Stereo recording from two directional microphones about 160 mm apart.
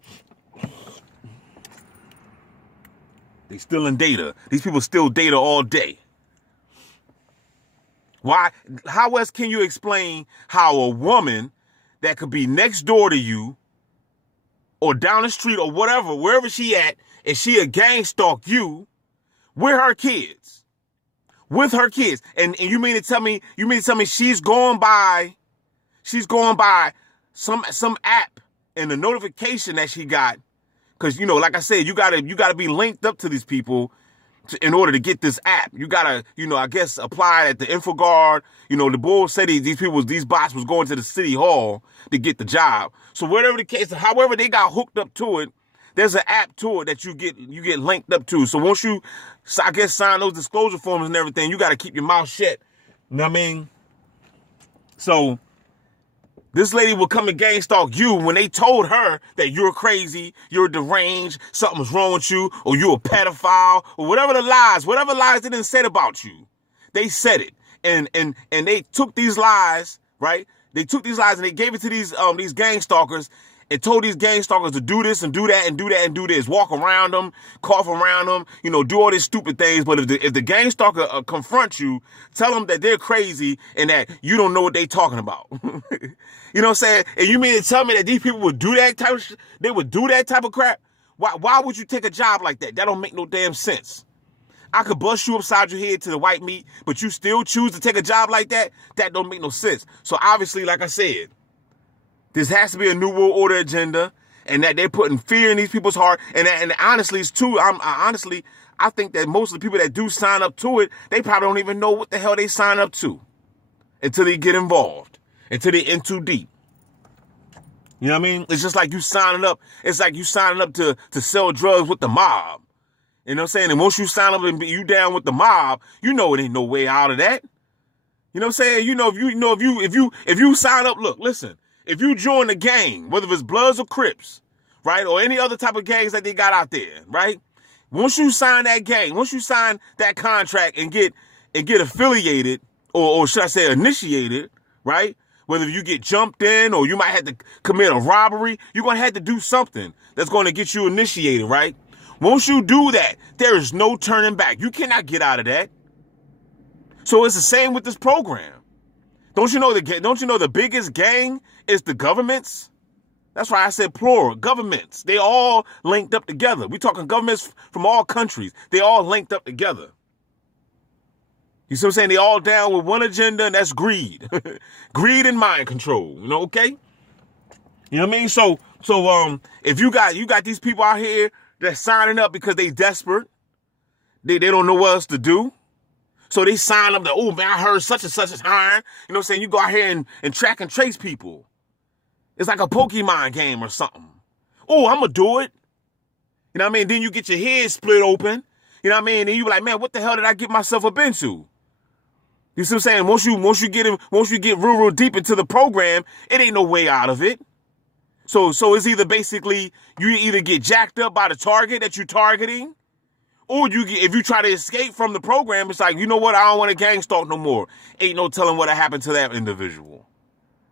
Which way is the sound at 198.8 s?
15° left (ahead or behind).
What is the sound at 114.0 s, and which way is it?
Speech, 25° left (ahead or behind).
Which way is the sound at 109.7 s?
25° left (ahead or behind).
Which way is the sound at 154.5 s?
20° left (ahead or behind).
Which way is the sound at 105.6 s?
10° left (ahead or behind).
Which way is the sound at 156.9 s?
20° left (ahead or behind).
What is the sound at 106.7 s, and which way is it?
Speech, 25° left (ahead or behind).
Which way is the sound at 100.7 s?
40° left (ahead or behind).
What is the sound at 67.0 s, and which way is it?
Speech, 20° left (ahead or behind).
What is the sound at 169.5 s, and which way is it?
Speech, 40° left (ahead or behind).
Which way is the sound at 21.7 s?
15° left (ahead or behind).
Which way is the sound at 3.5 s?
30° left (ahead or behind).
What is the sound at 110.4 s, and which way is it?
Speech, 10° left (ahead or behind).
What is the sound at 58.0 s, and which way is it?
Speech, 15° left (ahead or behind).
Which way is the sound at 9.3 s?
10° left (ahead or behind).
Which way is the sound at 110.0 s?
10° left (ahead or behind).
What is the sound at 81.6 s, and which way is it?
Speech, 25° left (ahead or behind).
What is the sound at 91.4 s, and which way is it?
Speech, 20° left (ahead or behind).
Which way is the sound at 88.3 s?
25° left (ahead or behind).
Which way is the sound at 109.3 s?
10° left (ahead or behind).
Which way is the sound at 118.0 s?
25° left (ahead or behind).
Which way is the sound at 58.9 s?
25° left (ahead or behind).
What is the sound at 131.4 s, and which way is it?
Speech, 40° left (ahead or behind).